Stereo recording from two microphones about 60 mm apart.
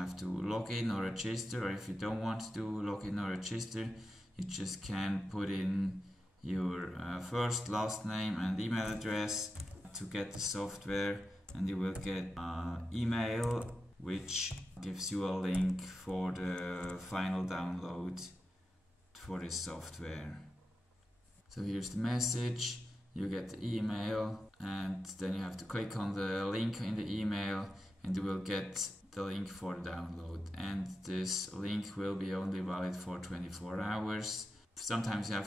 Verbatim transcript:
have to log in or register, or if you don't want to log in or register, you just can put in your uh, first, last name and email address to get the software, and you will get an email which gives you a link for the final download for this software. So here's the message, you get the email, and then you have to click on the link in the email and you will get the link for the download, and this link will be only valid for twenty-four hours. Sometimes you have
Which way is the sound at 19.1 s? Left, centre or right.
Centre.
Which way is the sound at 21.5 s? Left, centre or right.
Centre.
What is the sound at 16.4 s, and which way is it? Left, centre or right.
Speech, centre.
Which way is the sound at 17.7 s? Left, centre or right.
Centre.